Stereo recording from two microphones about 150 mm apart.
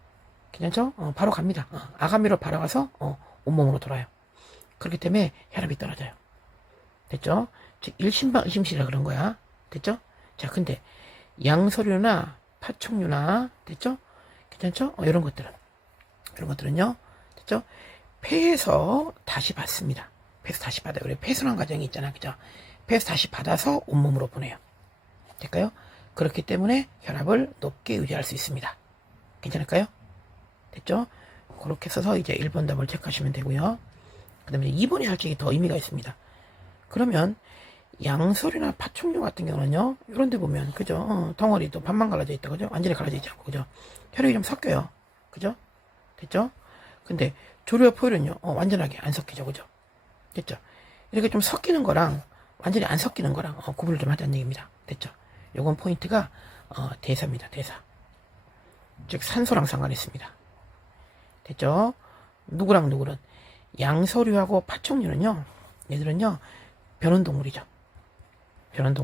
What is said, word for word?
괜찮죠? 어, 바로 갑니다. 어, 아가미로 바라가서 어, 온몸으로 돌아요. 그렇기 때문에 혈압이 떨어져요. 됐죠? 즉 일심방의심시라 그런 거야. 됐죠? 자, 근데 양서류나 파충류나 됐죠? 괜찮죠? 어, 이런 것들은 이런 것들은요. 됐죠? 폐에서 다시 받습니다. 폐에서 다시 받아요. 우리 폐순환 과정이 있잖아. 그죠? 폐에서 다시 받아서 온몸으로 보내요. 될까요? 그렇기 때문에 혈압을 높게 유지할 수 있습니다. 괜찮을까요? 됐죠? 그렇게 써서 이제 일 번 답을 체크하시면 되고요. 그 다음에 이 번이 살짝 더 의미가 있습니다. 그러면 양서류나 파충류 같은 경우는요, 이런 데 보면, 그죠? 어, 덩어리도 반만 갈라져 있다, 그죠? 완전히 갈라져 있지 않고, 그죠? 혈액이 좀 섞여요. 그죠? 됐죠? 근데 조류와 포유는요, 어, 완전하게 안 섞이죠, 그죠? 됐죠? 이렇게 좀 섞이는 거랑 완전히 안 섞이는 거랑 어, 구분을 좀 하자는 얘기입니다. 됐죠? 요건 포인트가 어, 대사입니다. 대사. 즉 산소랑 상관있습니다. 됐죠? 누구랑 누구는 양서류하고 파충류는요, 얘들은요 변온동물이죠. 변온동물.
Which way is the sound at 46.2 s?
Centre (ahead or behind).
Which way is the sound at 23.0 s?
Centre (ahead or behind).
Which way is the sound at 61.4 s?
5° left (ahead or behind).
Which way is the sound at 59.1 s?
5° left (ahead or behind).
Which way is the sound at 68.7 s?
5° left (ahead or behind).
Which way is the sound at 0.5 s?
5° left (ahead or behind).